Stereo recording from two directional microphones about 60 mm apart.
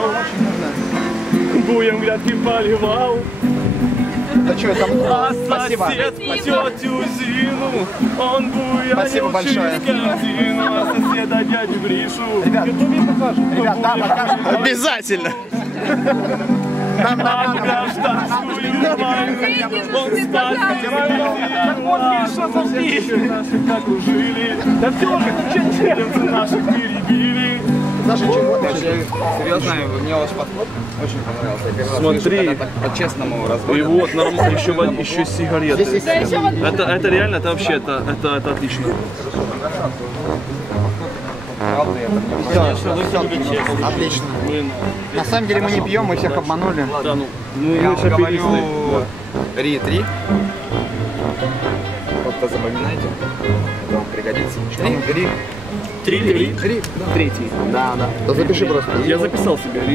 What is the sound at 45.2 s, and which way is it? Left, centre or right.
Speech, centre.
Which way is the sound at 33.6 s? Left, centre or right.
Centre.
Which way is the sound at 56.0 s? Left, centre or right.
Centre.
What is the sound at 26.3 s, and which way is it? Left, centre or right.
Speech, left.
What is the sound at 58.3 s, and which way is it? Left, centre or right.
Speech, right.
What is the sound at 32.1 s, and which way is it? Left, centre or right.
Speech, centre.